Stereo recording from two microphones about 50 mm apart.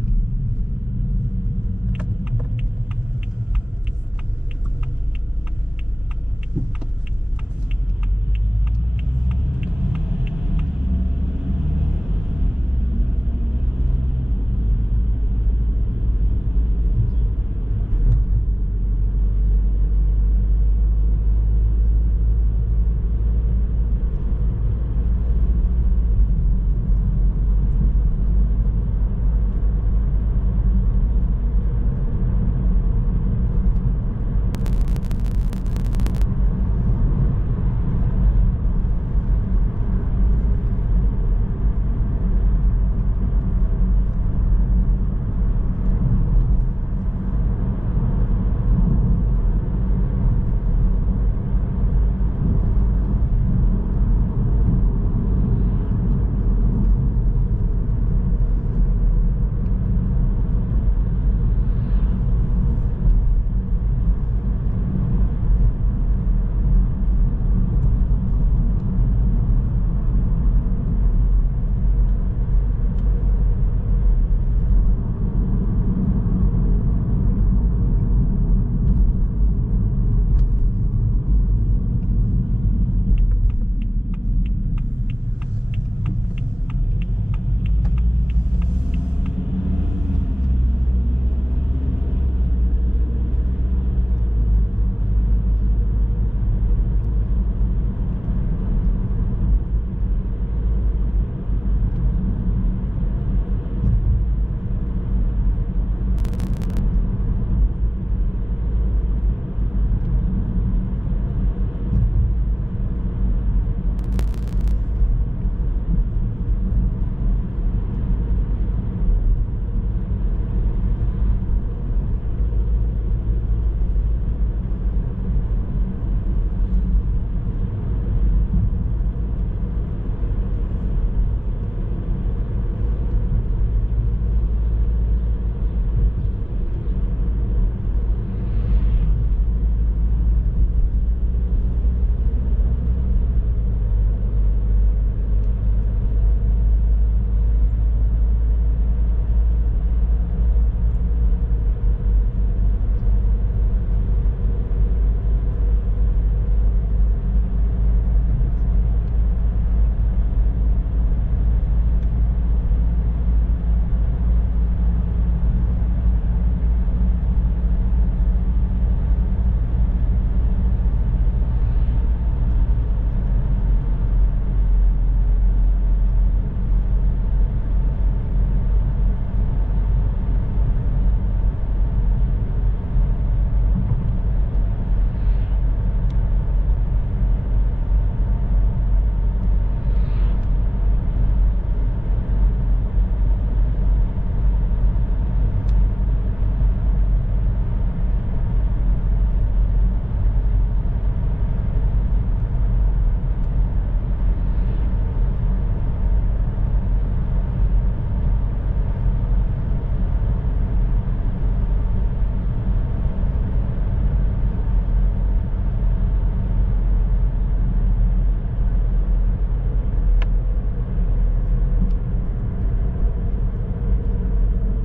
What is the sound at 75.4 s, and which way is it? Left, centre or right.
Vehicle, centre.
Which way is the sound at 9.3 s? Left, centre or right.
Right.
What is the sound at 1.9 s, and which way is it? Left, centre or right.
Vehicle, right.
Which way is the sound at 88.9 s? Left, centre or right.
Centre.